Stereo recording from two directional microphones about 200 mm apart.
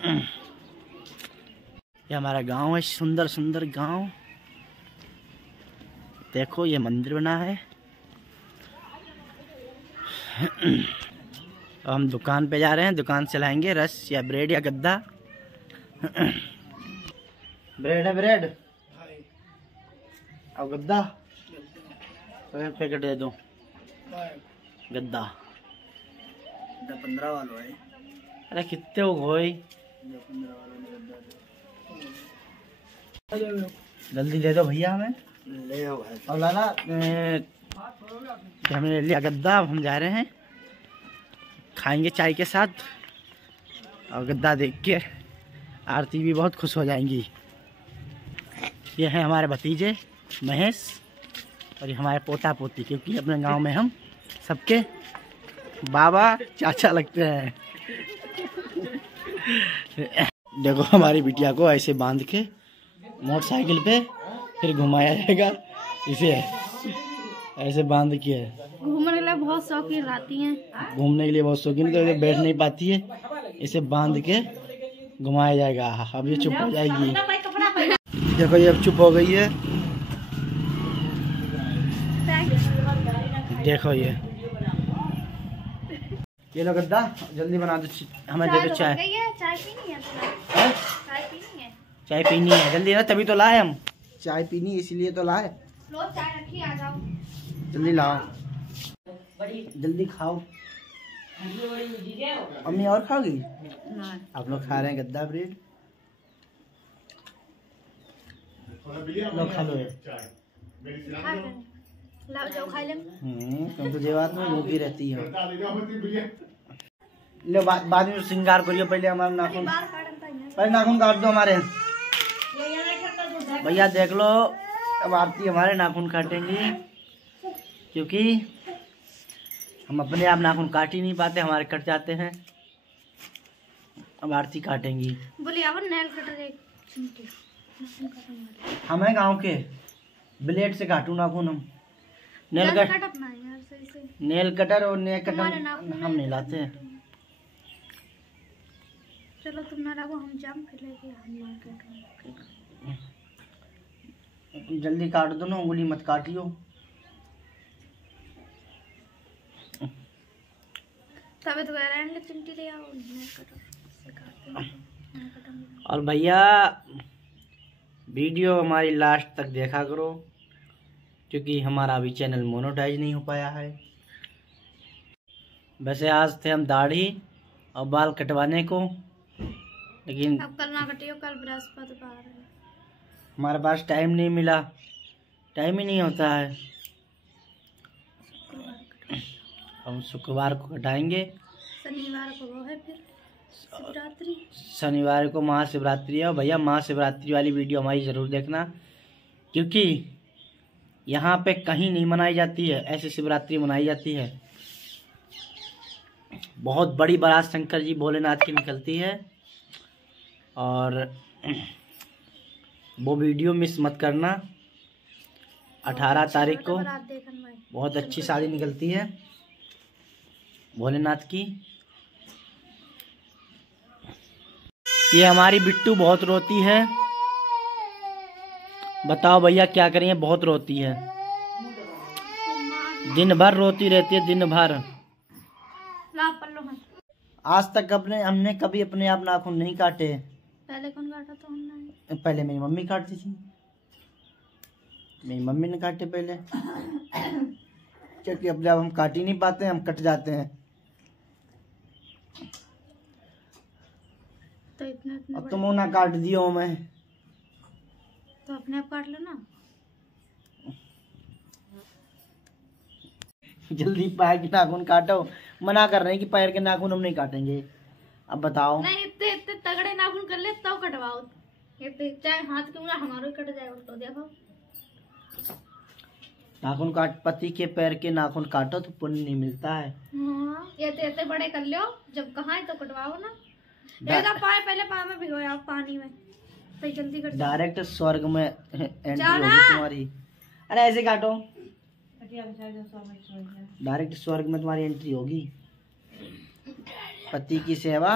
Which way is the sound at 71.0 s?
30° left (ahead or behind).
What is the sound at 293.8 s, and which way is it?
Speech, centre (ahead or behind).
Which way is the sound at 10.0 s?
5° left (ahead or behind).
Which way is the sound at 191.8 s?
20° left (ahead or behind).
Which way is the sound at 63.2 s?
35° left (ahead or behind).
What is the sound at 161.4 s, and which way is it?
A woman's voice, 15° left (ahead or behind).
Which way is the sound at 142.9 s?
20° left (ahead or behind).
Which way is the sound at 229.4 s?
10° right (ahead or behind).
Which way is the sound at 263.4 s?
5° left (ahead or behind).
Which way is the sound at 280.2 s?
20° right (ahead or behind).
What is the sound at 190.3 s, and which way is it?
Speech, 5° right (ahead or behind).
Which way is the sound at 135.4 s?
20° left (ahead or behind).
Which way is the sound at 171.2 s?
5° right (ahead or behind).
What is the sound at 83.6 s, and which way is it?
Speech, centre (ahead or behind).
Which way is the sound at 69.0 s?
15° right (ahead or behind).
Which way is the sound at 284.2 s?
15° right (ahead or behind).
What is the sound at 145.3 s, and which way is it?
Speech, 20° left (ahead or behind).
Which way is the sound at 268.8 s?
20° right (ahead or behind).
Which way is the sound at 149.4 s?
15° left (ahead or behind).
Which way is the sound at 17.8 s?
5° left (ahead or behind).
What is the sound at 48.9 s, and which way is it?
A man's voice, 5° right (ahead or behind).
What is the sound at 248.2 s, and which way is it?
Speech, 10° left (ahead or behind).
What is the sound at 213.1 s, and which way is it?
A man's voice, 5° right (ahead or behind).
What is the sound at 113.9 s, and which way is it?
Speech, 15° left (ahead or behind).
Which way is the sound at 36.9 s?
5° right (ahead or behind).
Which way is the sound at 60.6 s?
20° left (ahead or behind).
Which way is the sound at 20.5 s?
Centre (ahead or behind).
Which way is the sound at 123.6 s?
5° right (ahead or behind).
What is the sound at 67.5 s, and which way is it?
Speech, 35° left (ahead or behind).